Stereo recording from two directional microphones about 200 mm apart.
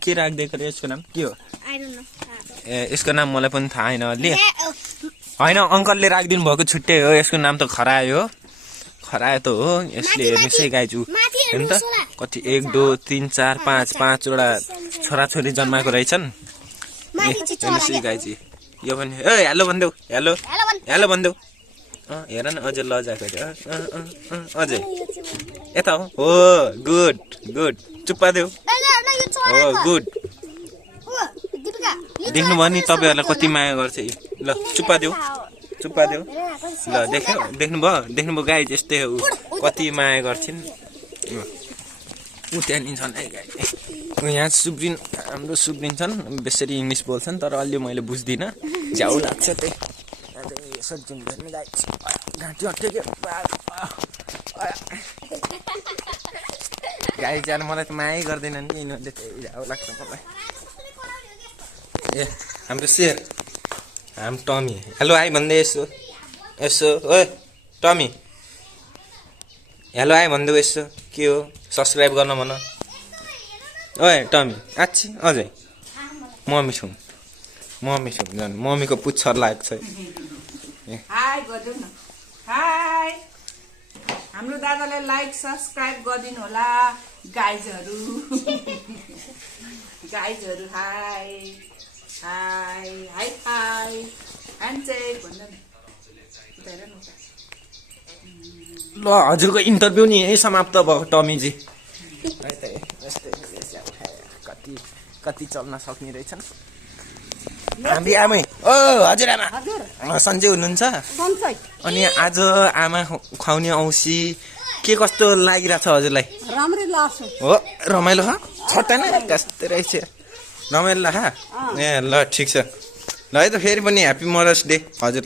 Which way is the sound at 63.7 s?
5° left (ahead or behind).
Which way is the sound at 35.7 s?
10° right (ahead or behind).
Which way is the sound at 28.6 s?
15° right (ahead or behind).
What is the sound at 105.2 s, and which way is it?
Speech, 10° right (ahead or behind).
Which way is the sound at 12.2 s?
5° right (ahead or behind).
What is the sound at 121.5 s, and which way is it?
Speech, 5° right (ahead or behind).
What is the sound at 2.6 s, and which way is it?
Speech, centre (ahead or behind).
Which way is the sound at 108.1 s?
10° left (ahead or behind).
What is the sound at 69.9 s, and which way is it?
Speech, centre (ahead or behind).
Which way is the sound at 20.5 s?
10° right (ahead or behind).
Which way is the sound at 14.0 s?
20° right (ahead or behind).